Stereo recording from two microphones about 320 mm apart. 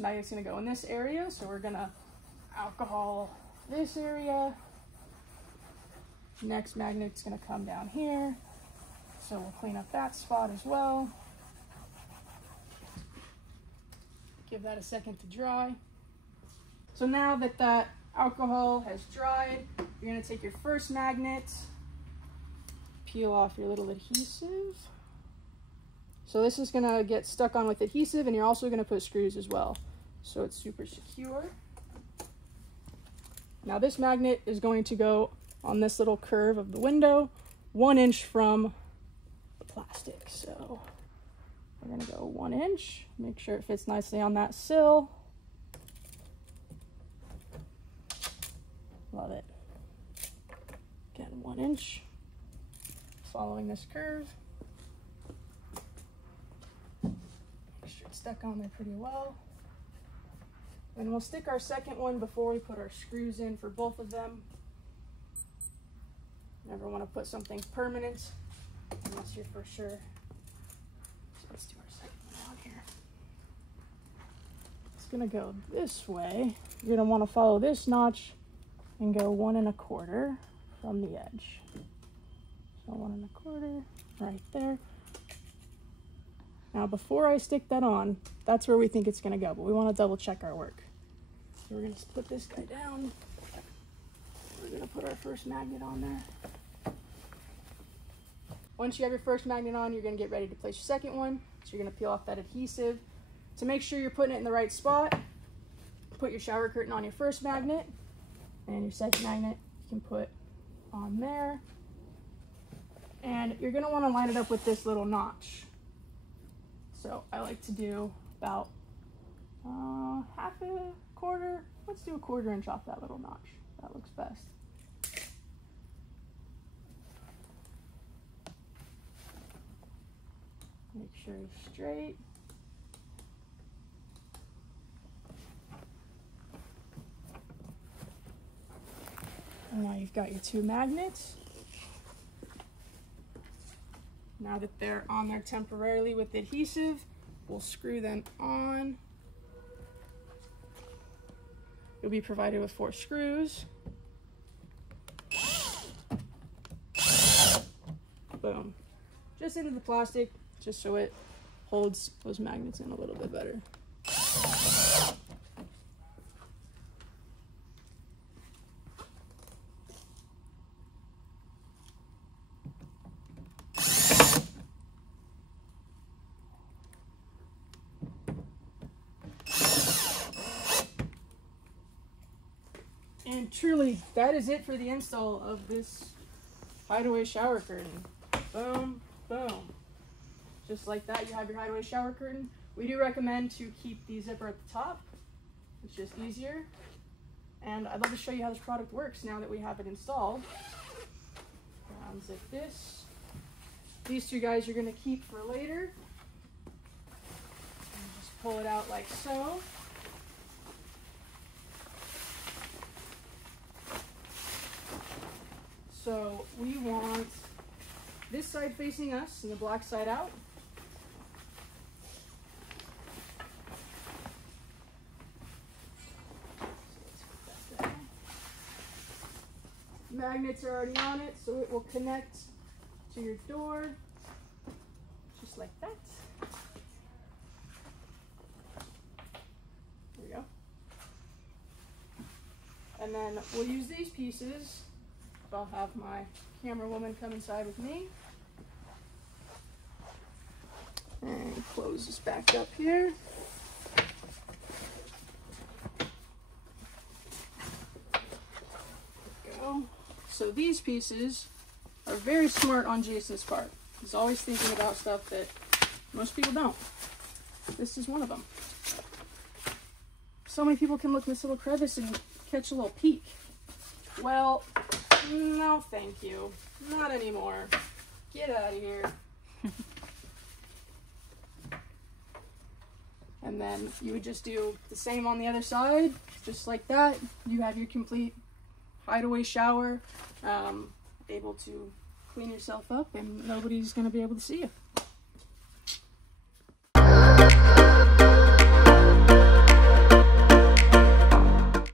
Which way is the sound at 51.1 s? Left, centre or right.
Centre.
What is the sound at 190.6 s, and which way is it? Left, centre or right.
A woman's voice, centre.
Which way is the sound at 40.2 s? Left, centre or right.
Centre.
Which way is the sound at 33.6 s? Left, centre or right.
Centre.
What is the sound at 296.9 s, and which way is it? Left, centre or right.
Music, centre.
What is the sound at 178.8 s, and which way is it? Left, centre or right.
Vehicle, centre.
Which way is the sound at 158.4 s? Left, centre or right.
Right.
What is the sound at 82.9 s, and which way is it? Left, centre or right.
Speech, centre.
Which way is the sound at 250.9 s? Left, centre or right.
Centre.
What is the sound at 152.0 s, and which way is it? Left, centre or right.
Speech, right.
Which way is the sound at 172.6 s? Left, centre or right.
Centre.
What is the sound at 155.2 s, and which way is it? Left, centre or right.
Drill, centre.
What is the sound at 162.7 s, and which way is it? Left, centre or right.
Speech, right.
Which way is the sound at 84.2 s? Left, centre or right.
Centre.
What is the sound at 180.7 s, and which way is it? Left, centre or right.
Mechanisms, centre.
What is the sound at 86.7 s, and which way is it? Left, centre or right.
Speech, centre.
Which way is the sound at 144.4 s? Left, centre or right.
Right.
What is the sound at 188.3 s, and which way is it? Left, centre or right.
Finger snapping, centre.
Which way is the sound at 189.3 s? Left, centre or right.
Centre.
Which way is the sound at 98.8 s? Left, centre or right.
Centre.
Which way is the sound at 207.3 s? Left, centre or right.
Centre.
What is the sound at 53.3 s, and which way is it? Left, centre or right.
Speech, centre.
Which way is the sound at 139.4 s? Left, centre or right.
Centre.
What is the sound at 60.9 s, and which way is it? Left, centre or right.
Speech, centre.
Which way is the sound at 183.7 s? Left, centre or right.
Centre.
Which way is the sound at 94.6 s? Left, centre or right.
Centre.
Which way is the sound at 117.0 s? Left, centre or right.
Centre.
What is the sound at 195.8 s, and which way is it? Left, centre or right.
A woman's voice, centre.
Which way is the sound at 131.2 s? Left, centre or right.
Centre.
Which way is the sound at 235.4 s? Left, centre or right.
Centre.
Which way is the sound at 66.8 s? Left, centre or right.
Centre.